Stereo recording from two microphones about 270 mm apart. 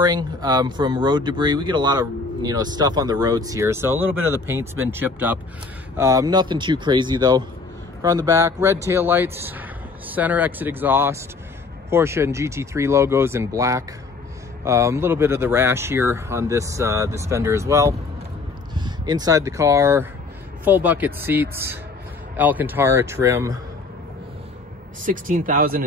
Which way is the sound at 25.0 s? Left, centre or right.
Right.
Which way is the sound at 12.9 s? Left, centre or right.
Centre.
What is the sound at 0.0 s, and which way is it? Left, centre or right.
Speech, centre.